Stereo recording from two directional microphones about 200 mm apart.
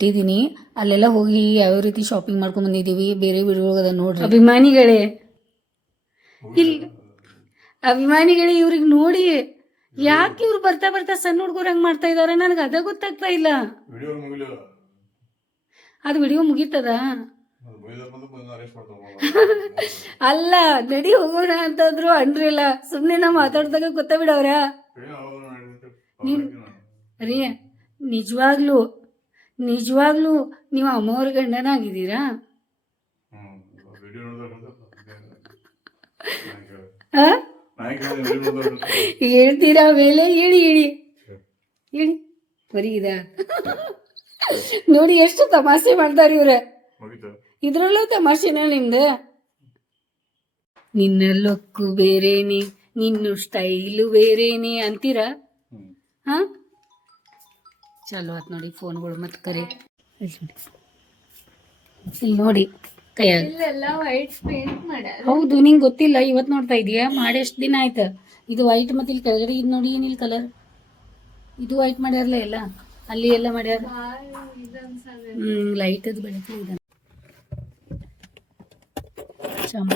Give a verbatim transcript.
ಇಟ್ಟಿದ್ದೀನಿ. ಅಲ್ಲೆಲ್ಲ ಹೋಗಿ ಯಾವ ರೀತಿ ಶಾಪಿಂಗ್ ಮಾಡ್ಕೊಂಡು ಬಂದಿದ್ದೀವಿ ಬೇರೆ ವಿಡಿಯೋಗದ ನೋಡ್ರಿ ಅಭಿಮಾನಿಗಳೇ. ಇಲ್ಲಿ ಅಭಿಮಾನಿಗಳೇ ಇವ್ರಿಗೆ ನೋಡಿ ಯಾಕೆ ಇವ್ರು ಬರ್ತಾ ಬರ್ತಾ ಸಣ್ಣ ಹುಡುಗರು ಹಂಗೆ ಮಾಡ್ತಾ ಇದಾರೆ ನನಗೆ ಅದ ಗೊತ್ತಾಗ್ತಾ ಇಲ್ಲ. ಅದು ವಿಡಿಯೋ ಮುಗೀತದ ಅಲ್ಲ ನಡಿ ಹೋಗೋಣ ಅಂತಂದ್ರು ಅನ್ರಿಲ್ಲ. ಸುಮ್ಮನೆ ನಾ ಮಾತಾಡ್ದಾಗ ಗೊತ್ತ ಬಿಡವ್ರ ನೀವ್ ರೀ. ನಿಜವಾಗ್ಲು ನಿಜವಾಗ್ಲು ನೀವು ಅಮ್ಮವ್ರ ಗಂಡನಾಗಿದ್ದೀರಾ? ಹೇಳ್ತೀರಾ ಮೇಲೆ ಇಳಿ ಇಳಿ ಇಳಿ ಬರೀ ಇದ ನೋಡಿ ಎಷ್ಟು ತಮಾಷೆ ಮಾಡ್ತಾರ ಇವ್ರ. ಇದ್ರಲ್ಲೂ ತಮಾಷೆನ ನಿಮ್ದು. ನಿನ್ನ ಲೊಕ್ಕು ಬೇರೇನೆ ನಿನ್ನ ಸ್ಟೈಲು ಬೇರೇನೆ ಅಂತೀರಾ? ಹಾ ಚಲೋ ಆತ್ ನೋಡಿ ಫೋನ್ಗಳು ಮತ್ತೆ ಕರೆ ಇಲ್ಲಿ ನೋಡಿ ಕೈಯಾಗ ವೈಟ್ ಪೇಂಟ್ ಮಾಡ. ಹೌದು ನಿಂಗೆ ಗೊತ್ತಿಲ್ಲ ಇವತ್ತು ನೋಡ್ತಾ ಇದೀಯಾ? ಮಾಡಿ ಎಷ್ಟು ದಿನ ಆಯ್ತು. ಇದು ವೈಟ್ ಮತ್ತೆ ಇಲ್ಲಿ ಕೆಳಗಡೆ ಇದು ನೋಡಿ ಏನಿಲ್ಲ ಕಲರ್ ಇದು ವೈಟ್ ಮಾಡ್ಯಾರಲ್ಲ ಎಲ್ಲ ಅಲ್ಲಿ ಎಲ್ಲ ಮಾಡ್ಯಾರ. ಹ್ಮ್ ಲೈಟ್ ಅದು ಬೆಳಕು ಇದೆ.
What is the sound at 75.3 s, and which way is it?
Speech, 10° right (ahead or behind).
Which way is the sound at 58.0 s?
15° right (ahead or behind).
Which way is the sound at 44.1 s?
15° right (ahead or behind).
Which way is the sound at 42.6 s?
45° right (ahead or behind).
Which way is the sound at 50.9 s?
10° right (ahead or behind).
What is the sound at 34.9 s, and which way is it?
Whispering, 10° right (ahead or behind).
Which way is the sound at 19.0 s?
5° right (ahead or behind).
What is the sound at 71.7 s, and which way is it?
A woman's voice, 20° left (ahead or behind).